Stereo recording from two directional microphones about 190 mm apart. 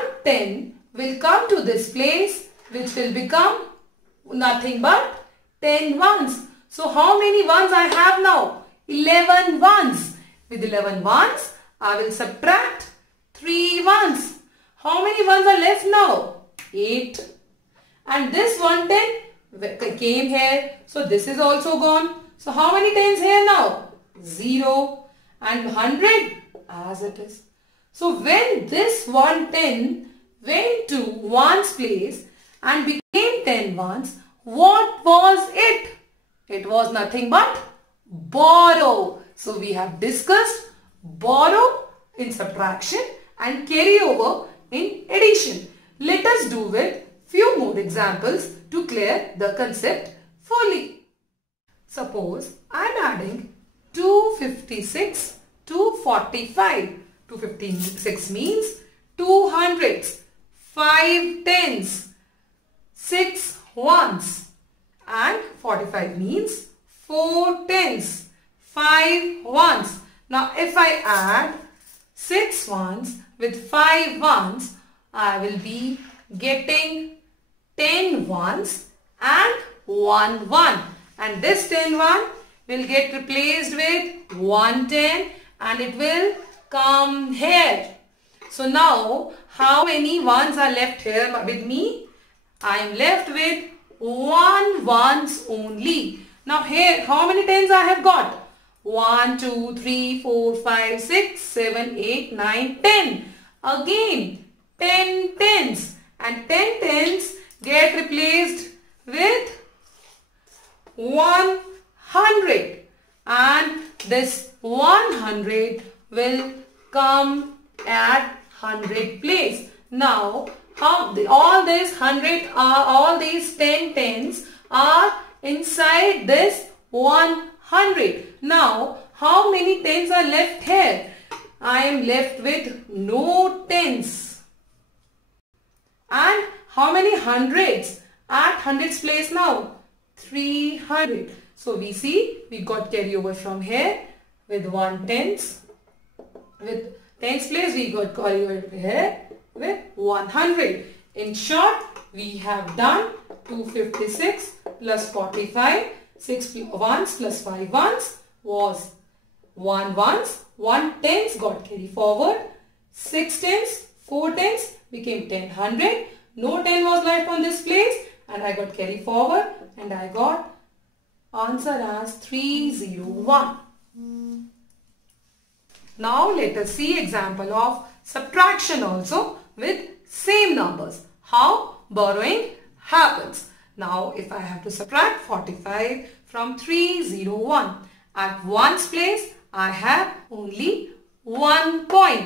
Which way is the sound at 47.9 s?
15° right (ahead or behind).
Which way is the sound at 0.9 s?
10° right (ahead or behind).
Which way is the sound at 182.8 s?
5° right (ahead or behind).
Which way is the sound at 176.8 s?
5° right (ahead or behind).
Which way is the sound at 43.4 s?
10° right (ahead or behind).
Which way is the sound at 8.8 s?
10° right (ahead or behind).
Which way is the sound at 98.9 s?
10° right (ahead or behind).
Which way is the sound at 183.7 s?
5° right (ahead or behind).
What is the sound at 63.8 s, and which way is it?
A woman's voice, 5° left (ahead or behind).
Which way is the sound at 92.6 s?
Centre (ahead or behind).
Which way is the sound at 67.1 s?
Centre (ahead or behind).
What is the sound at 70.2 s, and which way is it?
A woman's voice, 10° right (ahead or behind).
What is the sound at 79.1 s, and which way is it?
A woman's voice, centre (ahead or behind).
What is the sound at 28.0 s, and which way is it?
A woman's voice, 20° right (ahead or behind).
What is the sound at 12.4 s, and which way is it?
A woman's voice, 10° right (ahead or behind).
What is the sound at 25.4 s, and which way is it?
A woman's voice, 25° right (ahead or behind).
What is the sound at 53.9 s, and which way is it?
A woman's voice, 15° right (ahead or behind).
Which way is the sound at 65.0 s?
Centre (ahead or behind).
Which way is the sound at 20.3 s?
10° right (ahead or behind).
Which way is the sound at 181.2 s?
5° right (ahead or behind).